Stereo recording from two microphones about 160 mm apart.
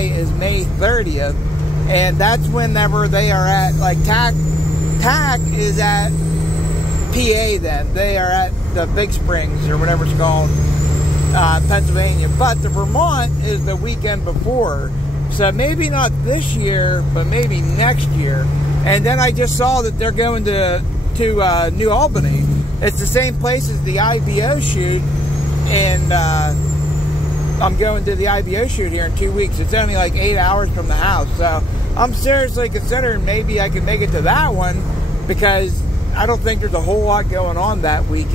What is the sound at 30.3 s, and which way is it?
Speech, 30° left (ahead or behind).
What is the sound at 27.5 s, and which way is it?
Speech, 40° left (ahead or behind).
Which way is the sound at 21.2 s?
30° left (ahead or behind).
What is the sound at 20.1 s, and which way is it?
Speech, 35° left (ahead or behind).